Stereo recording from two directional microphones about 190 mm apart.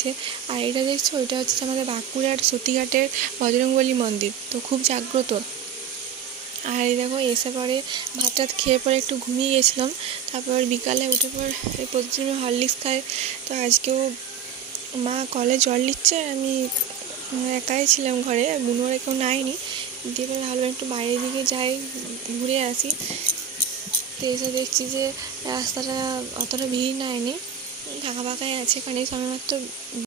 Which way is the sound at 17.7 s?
40° right (ahead or behind).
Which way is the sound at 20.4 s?
30° right (ahead or behind).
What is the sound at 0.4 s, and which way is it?
Speech, 30° right (ahead or behind).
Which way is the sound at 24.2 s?
20° right (ahead or behind).